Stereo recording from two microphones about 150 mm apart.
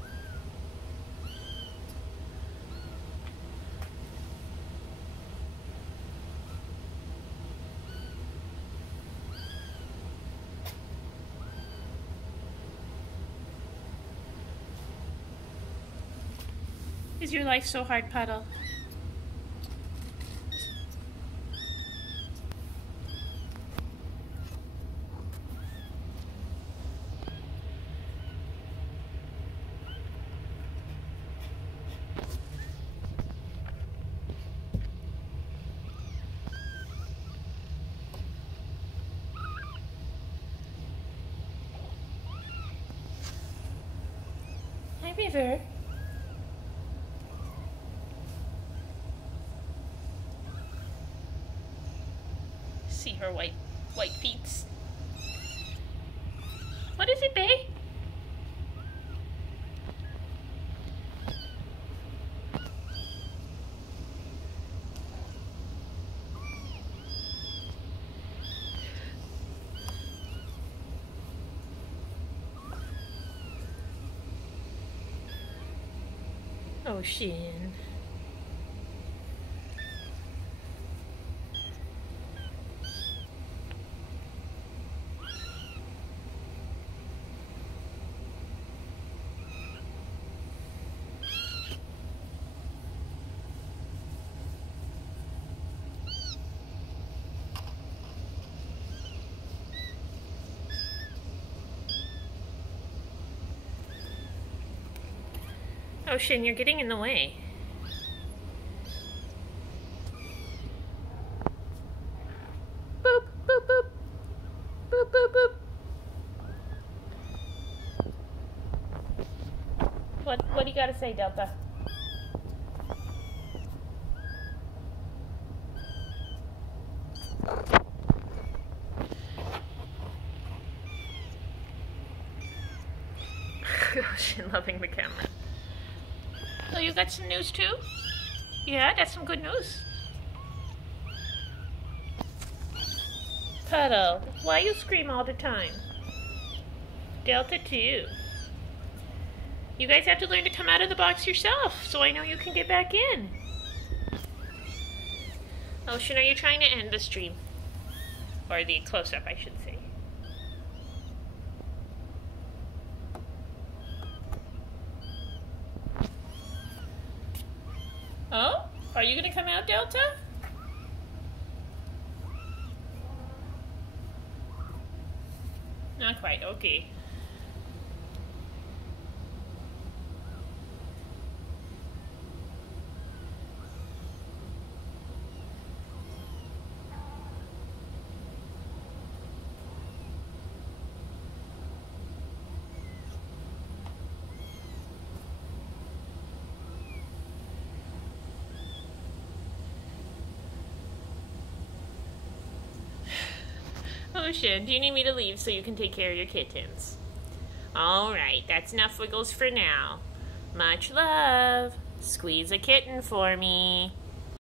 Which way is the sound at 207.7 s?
15° right (ahead or behind).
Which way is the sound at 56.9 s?
20° left (ahead or behind).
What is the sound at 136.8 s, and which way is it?
A woman's voice, centre (ahead or behind).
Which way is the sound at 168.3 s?
30° right (ahead or behind).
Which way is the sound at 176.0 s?
25° right (ahead or behind).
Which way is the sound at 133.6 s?
20° left (ahead or behind).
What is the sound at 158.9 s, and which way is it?
A woman's voice, 10° left (ahead or behind).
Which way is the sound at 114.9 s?
25° left (ahead or behind).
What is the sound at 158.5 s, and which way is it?
Speech, 5° right (ahead or behind).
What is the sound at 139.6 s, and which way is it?
Speech, 20° right (ahead or behind).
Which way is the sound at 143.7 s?
Centre (ahead or behind).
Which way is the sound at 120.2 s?
10° left (ahead or behind).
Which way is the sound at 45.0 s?
15° right (ahead or behind).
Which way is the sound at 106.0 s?
10° left (ahead or behind).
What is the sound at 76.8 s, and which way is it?
A woman's voice, 30° left (ahead or behind).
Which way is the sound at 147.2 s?
15° left (ahead or behind).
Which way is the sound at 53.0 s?
Centre (ahead or behind).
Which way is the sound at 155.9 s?
10° left (ahead or behind).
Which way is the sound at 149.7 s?
15° left (ahead or behind).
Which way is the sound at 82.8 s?
20° left (ahead or behind).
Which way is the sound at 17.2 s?
Centre (ahead or behind).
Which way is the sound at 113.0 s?
25° left (ahead or behind).